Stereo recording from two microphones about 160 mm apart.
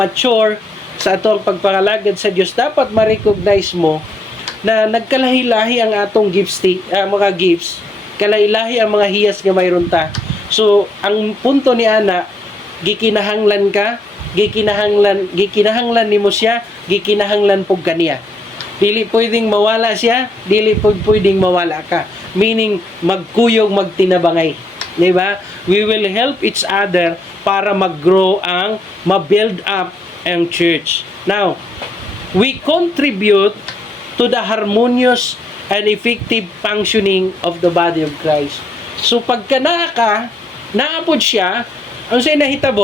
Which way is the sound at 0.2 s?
20° right (ahead or behind).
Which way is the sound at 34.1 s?
15° right (ahead or behind).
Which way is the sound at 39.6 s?
20° right (ahead or behind).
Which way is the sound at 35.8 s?
50° left (ahead or behind).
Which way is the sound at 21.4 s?
20° right (ahead or behind).